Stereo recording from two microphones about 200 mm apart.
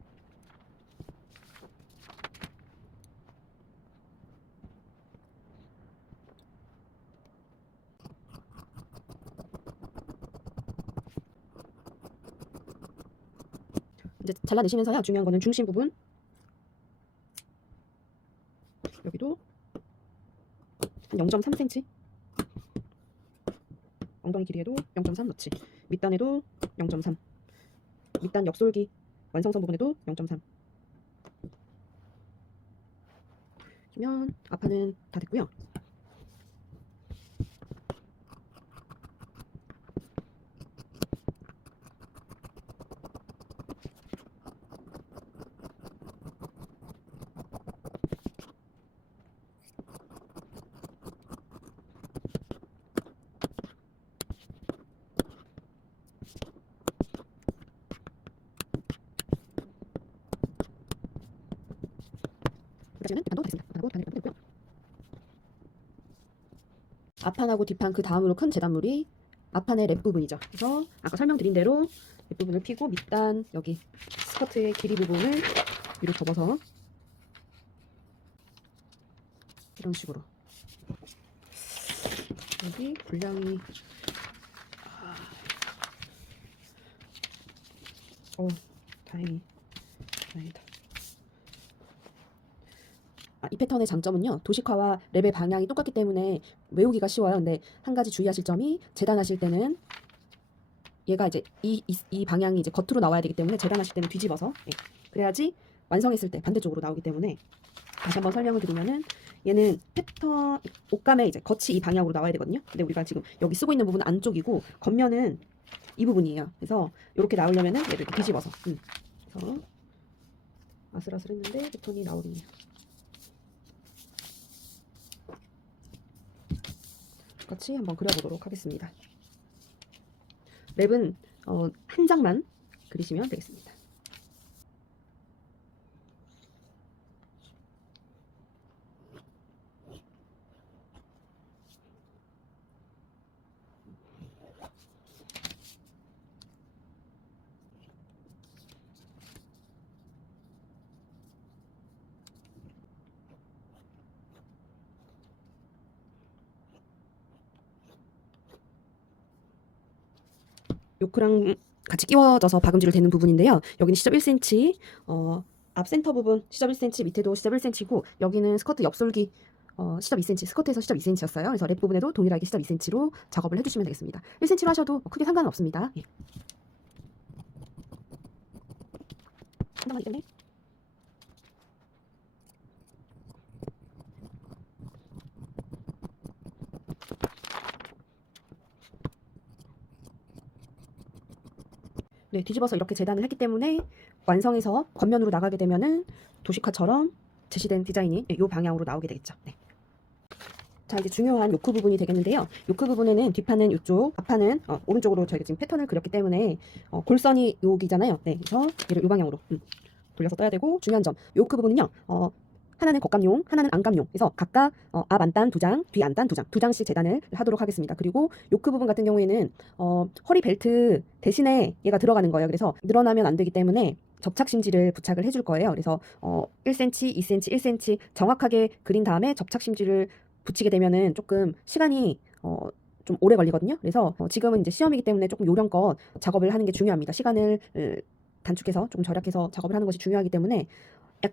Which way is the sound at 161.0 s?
40° left (ahead or behind).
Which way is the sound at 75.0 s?
40° left (ahead or behind).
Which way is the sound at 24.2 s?
45° left (ahead or behind).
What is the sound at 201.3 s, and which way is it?
A woman's voice, 20° left (ahead or behind).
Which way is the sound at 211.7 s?
30° left (ahead or behind).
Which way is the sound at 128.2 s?
45° left (ahead or behind).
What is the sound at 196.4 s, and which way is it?
Speech, 35° left (ahead or behind).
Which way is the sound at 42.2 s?
30° left (ahead or behind).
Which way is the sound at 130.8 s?
55° left (ahead or behind).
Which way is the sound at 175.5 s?
15° left (ahead or behind).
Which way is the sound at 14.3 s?
30° left (ahead or behind).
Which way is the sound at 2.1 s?
15° right (ahead or behind).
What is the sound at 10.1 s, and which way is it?
Scratch, 25° left (ahead or behind).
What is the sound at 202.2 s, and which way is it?
Speech, 35° left (ahead or behind).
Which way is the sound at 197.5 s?
20° left (ahead or behind).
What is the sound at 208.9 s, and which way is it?
Speech, 30° left (ahead or behind).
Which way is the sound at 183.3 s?
10° right (ahead or behind).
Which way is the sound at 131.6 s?
55° left (ahead or behind).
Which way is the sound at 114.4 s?
40° left (ahead or behind).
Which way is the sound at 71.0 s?
60° left (ahead or behind).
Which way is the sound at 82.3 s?
30° left (ahead or behind).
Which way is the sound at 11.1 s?
10° left (ahead or behind).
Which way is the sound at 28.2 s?
35° left (ahead or behind).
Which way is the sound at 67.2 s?
25° left (ahead or behind).